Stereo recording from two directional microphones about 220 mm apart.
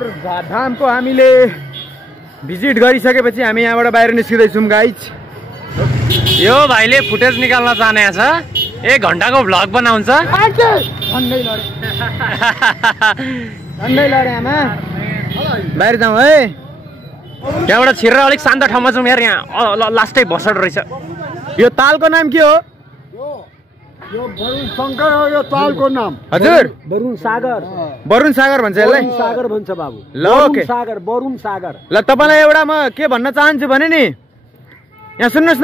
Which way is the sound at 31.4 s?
5° right (ahead or behind).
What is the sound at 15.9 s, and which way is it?
Speech, 10° right (ahead or behind).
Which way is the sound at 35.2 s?
5° left (ahead or behind).